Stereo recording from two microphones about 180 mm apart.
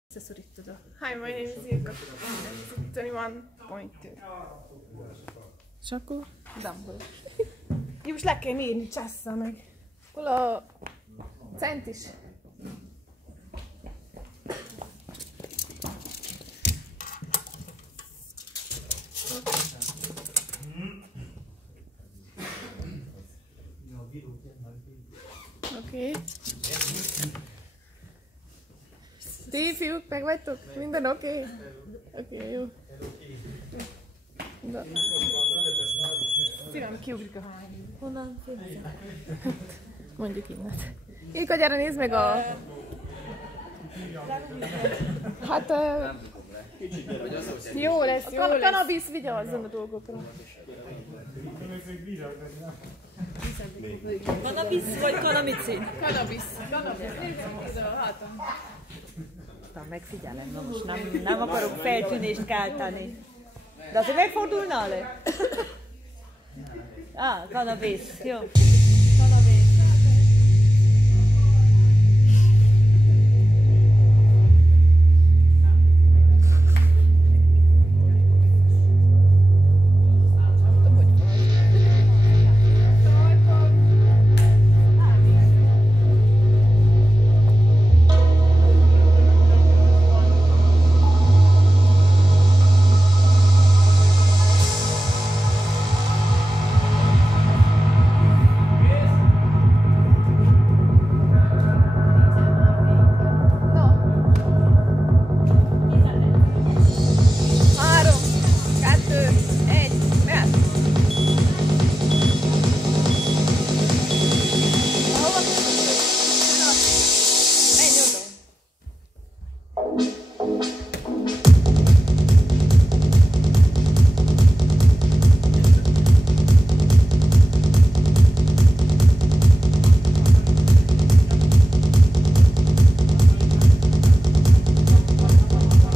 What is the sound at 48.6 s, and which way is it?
A woman's voice, 15° right (ahead or behind).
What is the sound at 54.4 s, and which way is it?
Speech, 40° right (ahead or behind).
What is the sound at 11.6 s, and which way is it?
A woman's voice, 20° right (ahead or behind).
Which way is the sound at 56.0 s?
65° left (ahead or behind).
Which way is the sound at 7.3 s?
25° right (ahead or behind).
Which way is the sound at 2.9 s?
Centre (ahead or behind).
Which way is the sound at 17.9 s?
20° left (ahead or behind).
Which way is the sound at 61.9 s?
5° right (ahead or behind).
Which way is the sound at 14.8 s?
45° right (ahead or behind).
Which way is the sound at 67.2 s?
20° right (ahead or behind).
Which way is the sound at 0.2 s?
80° left.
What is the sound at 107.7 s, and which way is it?
Music, 15° right (ahead or behind).